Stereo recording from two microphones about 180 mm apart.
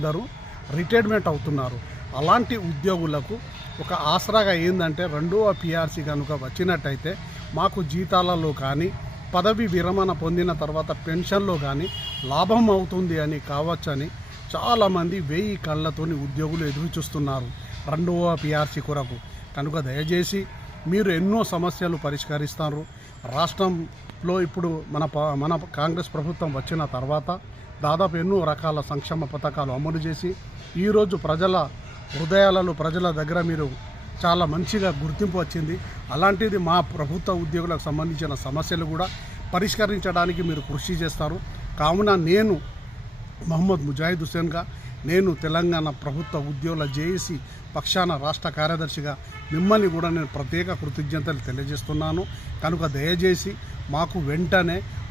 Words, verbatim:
అందరూ రిటైర్మెంట్ అవుతున్నారు. అలాంటి ఉద్యోగులకు ఒక ఆసరాగా ఏంటంటే రెండవ పిఆర్సీ కనుక వచ్చినట్టయితే మాకు జీతాలలో కానీ పదవి విరమణ పొందిన తర్వాత పెన్షన్లో కానీ లాభం అవుతుంది అని కావచ్చని చాలామంది వెయ్యి కళ్ళతోని ఉద్యోగులు ఎదురు చూస్తున్నారు రెండవ పిఆర్సీ కొరకు. కనుక దయచేసి మీరు ఎన్నో సమస్యలు పరిష్కరిస్తారు. రాష్ట్రంలో ఇప్పుడు మన మన కాంగ్రెస్ ప్రభుత్వం వచ్చిన తర్వాత దాదాపు ఎన్నో రకాల సంక్షేమ పథకాలు అమలు చేసి ఈరోజు ప్రజల హృదయాలలో ప్రజల దగ్గర మీరు చాలా మంచిగా గుర్తింపు వచ్చింది. అలాంటిది మా ప్రభుత్వ ఉద్యోగులకు సంబంధించిన సమస్యలు కూడా పరిష్కరించడానికి మీరు కృషి చేస్తారు. కావున నేను మహమ్మద్ ముజాహిద్ హుస్సేన్గా నేను తెలంగాణ ప్రభుత్వ ఉద్యోగుల జేఏసీ పక్షాన రాష్ట్ర కార్యదర్శిగా మిమ్మల్ని కూడా నేను ప్రత్యేక కృతజ్ఞతలు తెలియజేస్తున్నాను. కనుక దయచేసి మాకు వెంటనే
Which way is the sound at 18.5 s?
5° left (ahead or behind).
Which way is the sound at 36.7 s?
10° left (ahead or behind).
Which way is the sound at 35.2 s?
15° left (ahead or behind).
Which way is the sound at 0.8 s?
5° left (ahead or behind).